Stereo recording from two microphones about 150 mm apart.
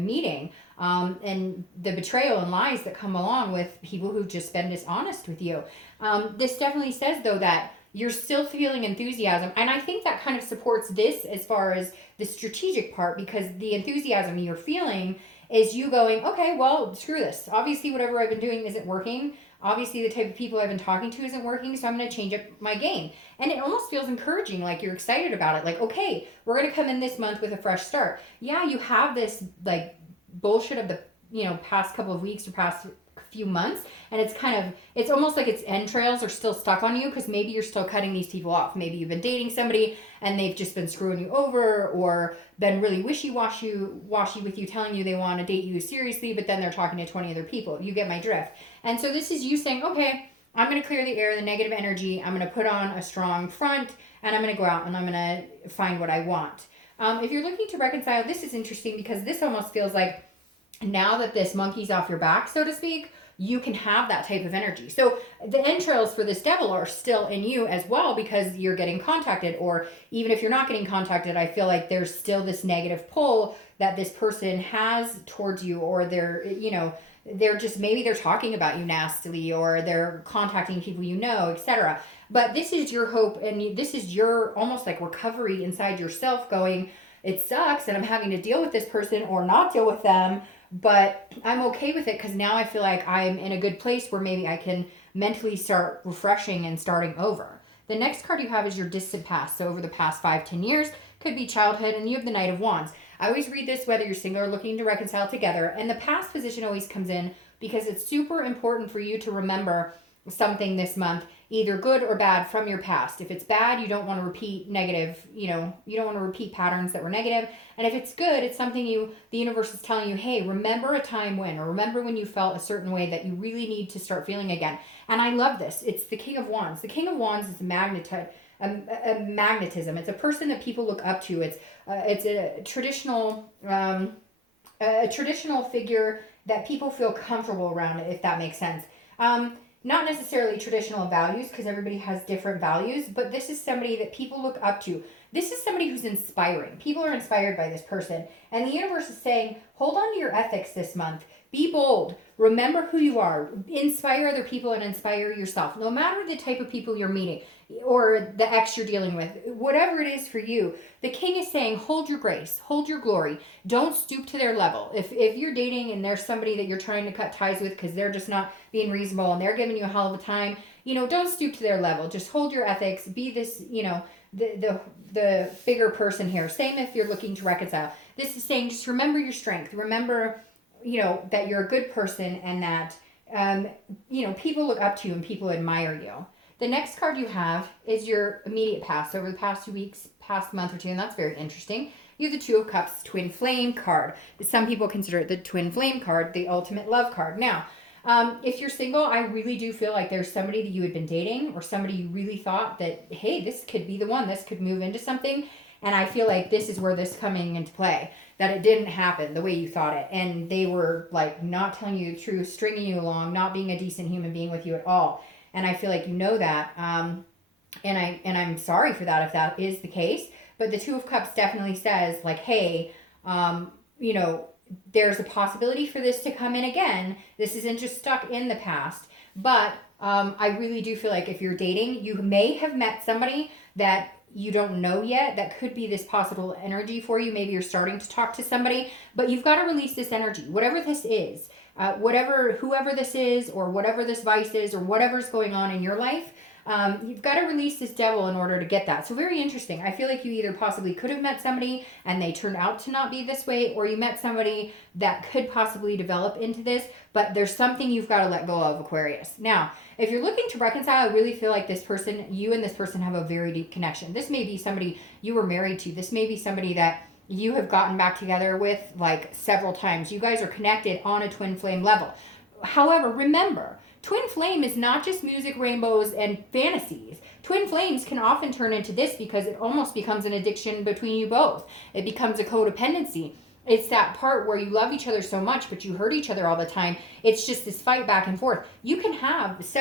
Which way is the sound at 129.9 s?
55° left (ahead or behind).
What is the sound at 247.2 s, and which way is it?
Speech, 45° left (ahead or behind).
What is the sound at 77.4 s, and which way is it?
A woman's voice, 50° left (ahead or behind).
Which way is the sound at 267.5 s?
50° left (ahead or behind).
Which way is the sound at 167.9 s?
50° left (ahead or behind).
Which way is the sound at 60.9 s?
40° left (ahead or behind).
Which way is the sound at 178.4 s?
40° left (ahead or behind).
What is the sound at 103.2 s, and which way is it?
Speech, 60° left (ahead or behind).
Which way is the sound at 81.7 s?
50° left (ahead or behind).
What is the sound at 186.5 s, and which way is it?
Speech, 30° left (ahead or behind).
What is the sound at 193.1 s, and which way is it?
A woman's voice, 60° left (ahead or behind).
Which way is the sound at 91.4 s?
55° left (ahead or behind).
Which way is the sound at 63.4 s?
50° left (ahead or behind).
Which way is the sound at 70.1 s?
50° left (ahead or behind).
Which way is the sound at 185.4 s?
45° left (ahead or behind).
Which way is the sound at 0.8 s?
45° left (ahead or behind).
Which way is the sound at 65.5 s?
40° left (ahead or behind).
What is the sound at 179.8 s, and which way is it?
A woman's voice, 55° left (ahead or behind).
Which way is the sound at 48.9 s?
40° left (ahead or behind).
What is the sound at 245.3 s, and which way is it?
Speech, 50° left (ahead or behind).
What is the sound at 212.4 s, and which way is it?
Speech, 50° left (ahead or behind).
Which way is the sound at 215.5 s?
50° left (ahead or behind).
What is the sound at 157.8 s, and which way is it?
A woman's voice, 40° left (ahead or behind).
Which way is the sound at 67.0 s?
55° left (ahead or behind).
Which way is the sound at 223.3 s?
50° left (ahead or behind).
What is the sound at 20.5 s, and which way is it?
A woman's voice, 45° left (ahead or behind).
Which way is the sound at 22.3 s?
50° left (ahead or behind).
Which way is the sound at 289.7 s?
55° left (ahead or behind).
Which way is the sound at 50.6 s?
60° left (ahead or behind).